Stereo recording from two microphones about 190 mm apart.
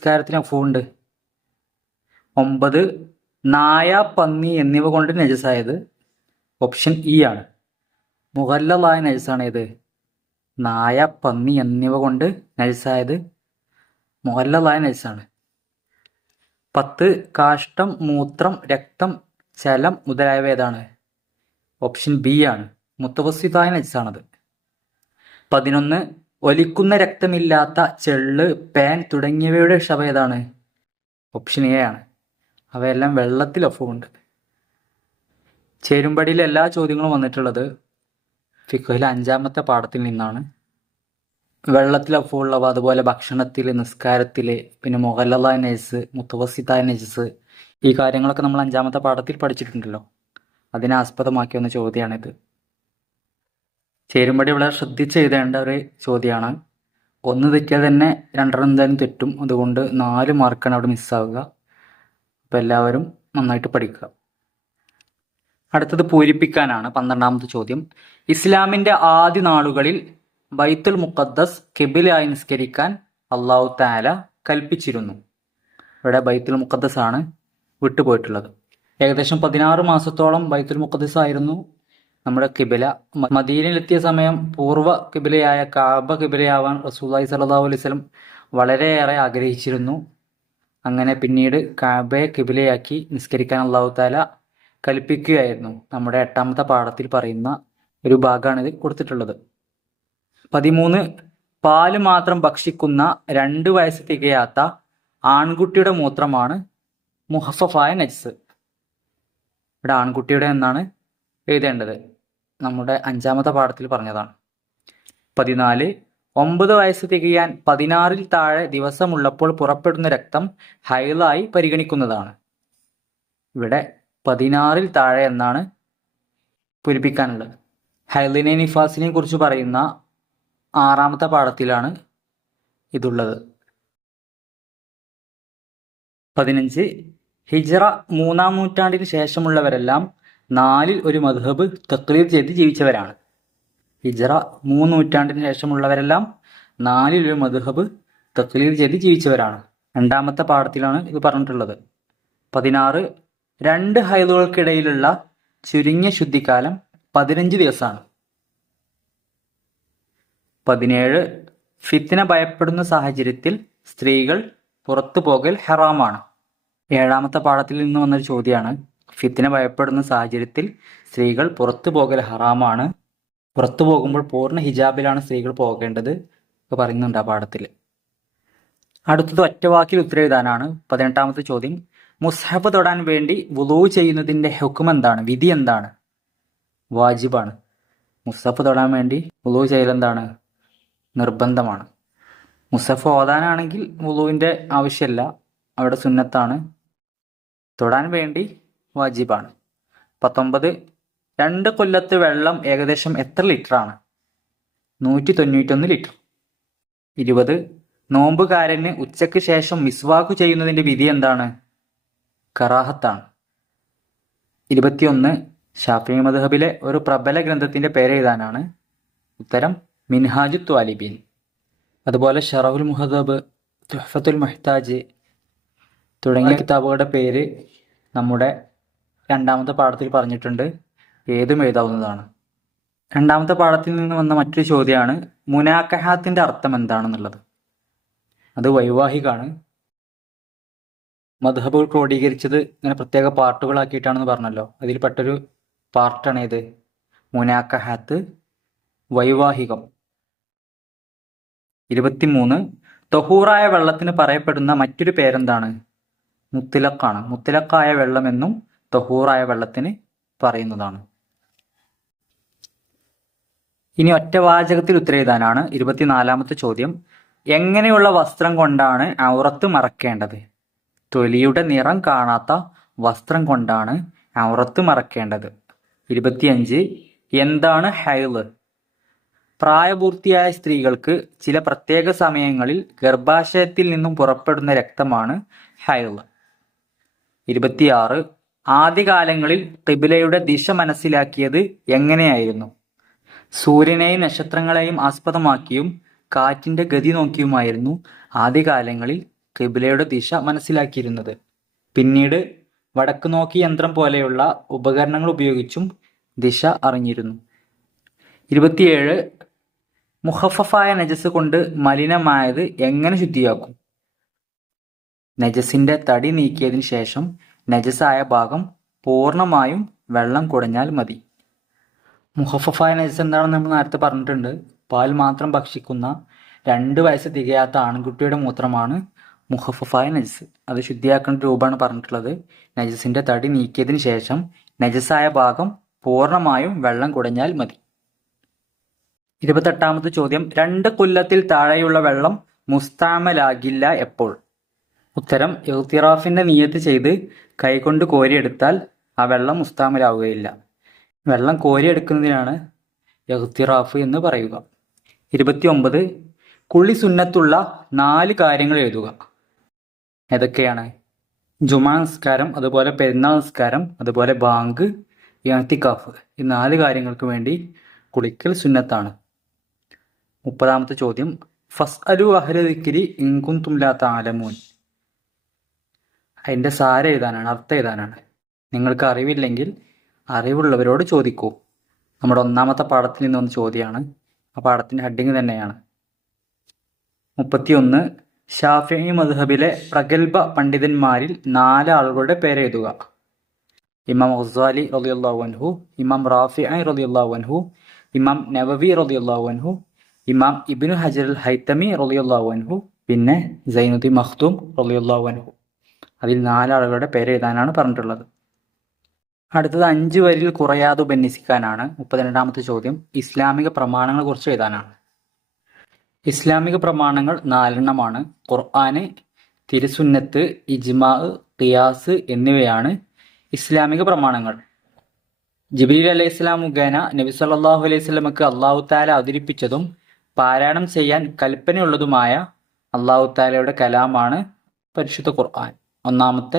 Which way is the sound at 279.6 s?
15° right (ahead or behind).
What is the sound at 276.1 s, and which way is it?
Speech, 10° right (ahead or behind).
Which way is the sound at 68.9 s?
10° right (ahead or behind).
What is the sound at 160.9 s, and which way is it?
Speech, 15° right (ahead or behind).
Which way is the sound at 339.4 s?
15° right (ahead or behind).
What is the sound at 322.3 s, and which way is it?
Speech, 25° right (ahead or behind).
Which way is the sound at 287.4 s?
10° right (ahead or behind).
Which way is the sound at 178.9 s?
10° right (ahead or behind).